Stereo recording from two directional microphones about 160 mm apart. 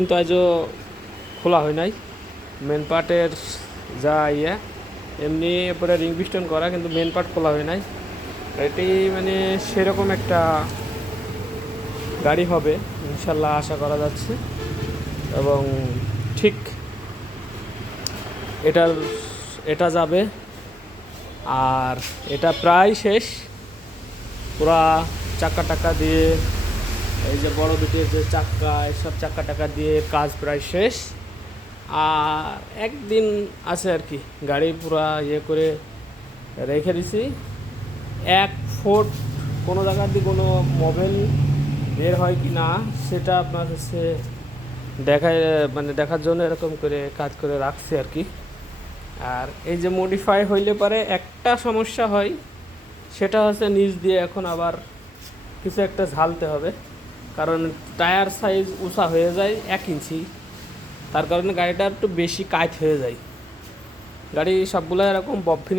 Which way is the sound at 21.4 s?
5° left (ahead or behind).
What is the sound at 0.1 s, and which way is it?
Speech, centre (ahead or behind).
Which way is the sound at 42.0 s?
20° left (ahead or behind).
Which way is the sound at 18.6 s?
10° left (ahead or behind).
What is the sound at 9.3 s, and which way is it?
Speech, centre (ahead or behind).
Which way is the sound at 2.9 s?
5° right (ahead or behind).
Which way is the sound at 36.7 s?
10° left (ahead or behind).